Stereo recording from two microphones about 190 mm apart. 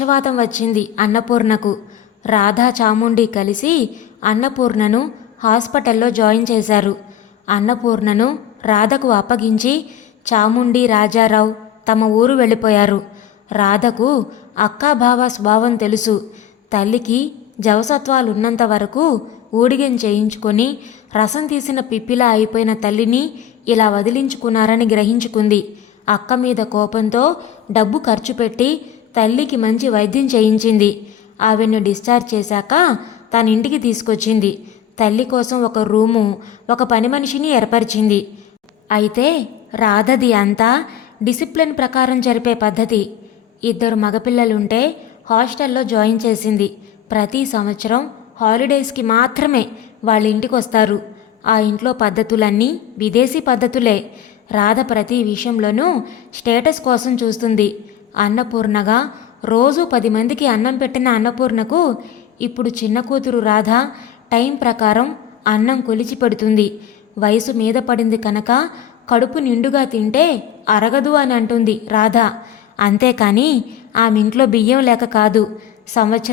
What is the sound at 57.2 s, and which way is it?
A woman's voice, 40° left (ahead or behind).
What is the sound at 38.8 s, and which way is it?
A woman's voice, 50° left (ahead or behind).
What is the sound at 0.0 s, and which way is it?
A woman's voice, 40° left (ahead or behind).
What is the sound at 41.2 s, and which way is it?
A woman's voice, 45° left (ahead or behind).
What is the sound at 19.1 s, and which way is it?
A woman's voice, 40° left (ahead or behind).